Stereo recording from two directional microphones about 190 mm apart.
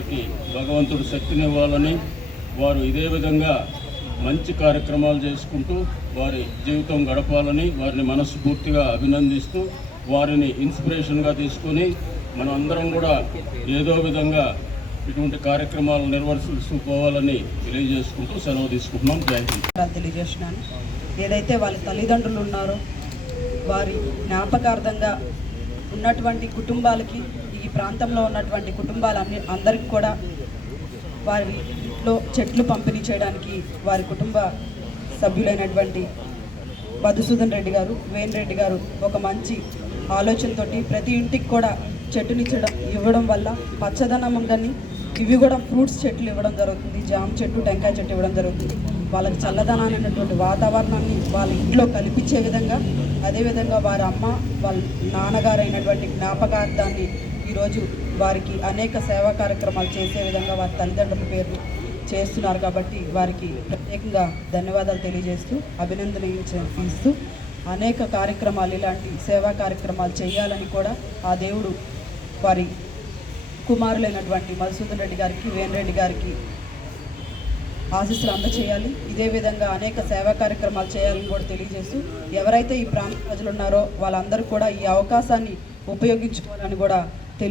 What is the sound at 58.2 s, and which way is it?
Speech, 25° left (ahead or behind).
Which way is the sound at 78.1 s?
25° left (ahead or behind).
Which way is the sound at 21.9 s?
25° left (ahead or behind).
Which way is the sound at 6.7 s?
35° left (ahead or behind).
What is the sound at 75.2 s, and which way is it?
Speech, 25° left (ahead or behind).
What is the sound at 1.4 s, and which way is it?
Speech, 35° left (ahead or behind).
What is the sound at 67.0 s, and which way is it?
Speech, 20° left (ahead or behind).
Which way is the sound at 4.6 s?
35° left (ahead or behind).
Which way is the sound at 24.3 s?
25° left (ahead or behind).